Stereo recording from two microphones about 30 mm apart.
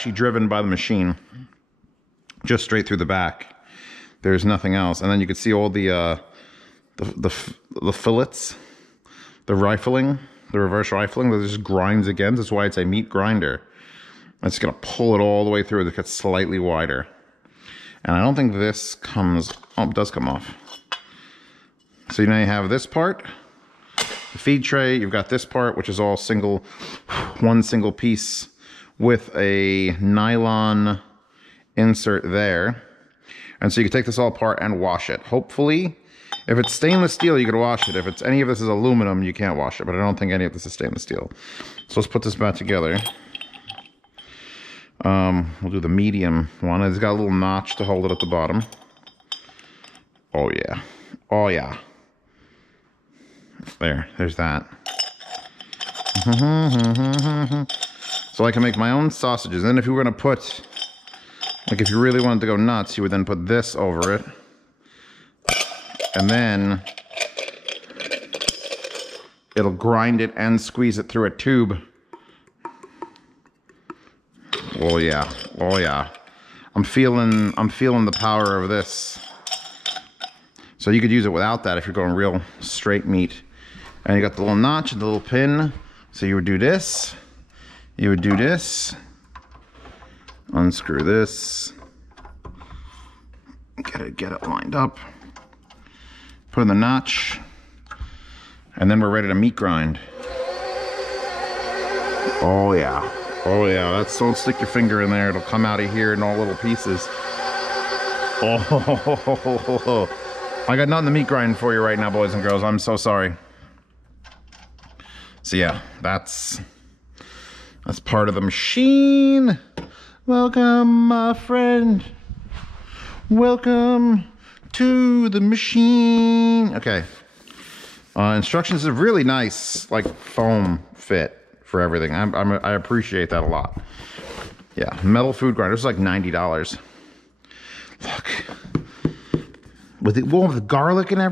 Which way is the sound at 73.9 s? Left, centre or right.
Centre.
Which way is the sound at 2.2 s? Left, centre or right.
Left.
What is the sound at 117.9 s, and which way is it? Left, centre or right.
Speech, left.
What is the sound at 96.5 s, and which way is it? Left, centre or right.
Speech, centre.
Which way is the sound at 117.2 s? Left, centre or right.
Centre.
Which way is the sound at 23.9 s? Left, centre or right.
Left.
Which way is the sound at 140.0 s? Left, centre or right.
Left.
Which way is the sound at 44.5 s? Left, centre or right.
Left.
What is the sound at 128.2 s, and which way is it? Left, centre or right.
Speech, left.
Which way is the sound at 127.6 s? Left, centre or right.
Left.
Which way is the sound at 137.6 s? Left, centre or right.
Left.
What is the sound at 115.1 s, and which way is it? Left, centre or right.
Speech, left.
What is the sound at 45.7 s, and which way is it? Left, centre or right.
Speech, left.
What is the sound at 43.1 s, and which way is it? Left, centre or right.
Keys jangling, left.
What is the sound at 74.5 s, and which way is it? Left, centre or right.
Cutlery, left.